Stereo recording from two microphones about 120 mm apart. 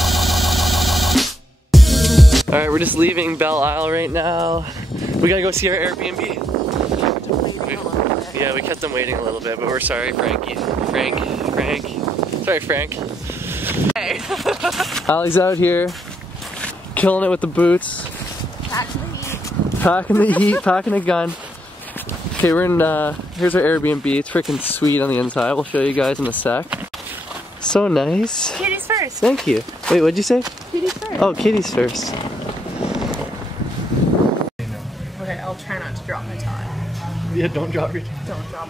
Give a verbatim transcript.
All right, we're just leaving Belle Isle right now. We gotta go see our Airbnb. We, yeah, we kept them waiting a little bit, but we're sorry, Frankie. Frank, Frank. Sorry, Frank. Hey. Allie's out here, killing it with the boots. Packing the heat. Packing the heat, packing a gun. Okay, we're in, uh, here's our Airbnb. It's freaking sweet on the inside. We'll show you guys in a sec. So nice. Kitties first. Thank you. Wait, what'd you say? Kitties first. Oh, kitties first. Okay, I'll try not to drop my tie. Yeah, don't drop your tie. Don't drop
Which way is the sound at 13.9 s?
Centre (ahead or behind).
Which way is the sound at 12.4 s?
20° right (ahead or behind).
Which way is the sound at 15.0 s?
15° left (ahead or behind).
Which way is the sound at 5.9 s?
5° right (ahead or behind).